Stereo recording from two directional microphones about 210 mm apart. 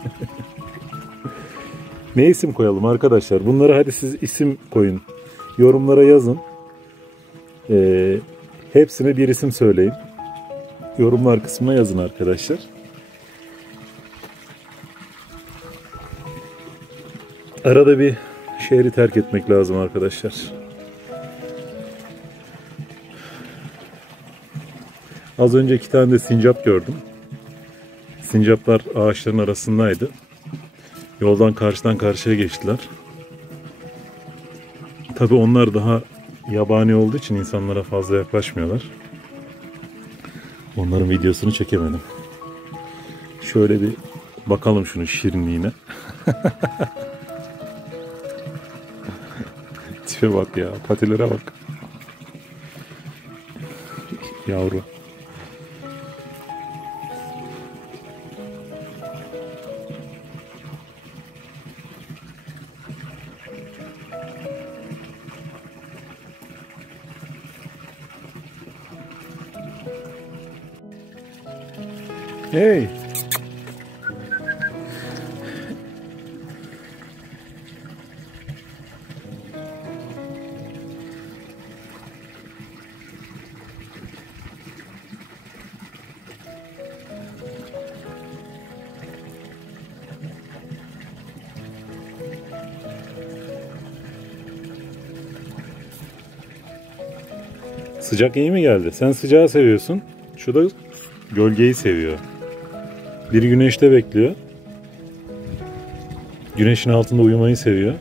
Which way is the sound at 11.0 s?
15° right (ahead or behind).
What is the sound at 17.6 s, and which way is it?
Speech, 5° right (ahead or behind).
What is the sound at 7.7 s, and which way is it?
Speech, 10° right (ahead or behind).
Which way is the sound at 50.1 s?
5° right (ahead or behind).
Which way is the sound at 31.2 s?
Centre (ahead or behind).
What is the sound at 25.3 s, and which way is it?
Speech, 15° right (ahead or behind).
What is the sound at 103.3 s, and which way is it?
Speech, 5° left (ahead or behind).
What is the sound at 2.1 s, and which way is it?
Speech, 10° right (ahead or behind).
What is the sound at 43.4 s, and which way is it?
Speech, 15° right (ahead or behind).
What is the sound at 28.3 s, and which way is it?
Speech, 5° right (ahead or behind).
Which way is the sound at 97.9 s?
5° left (ahead or behind).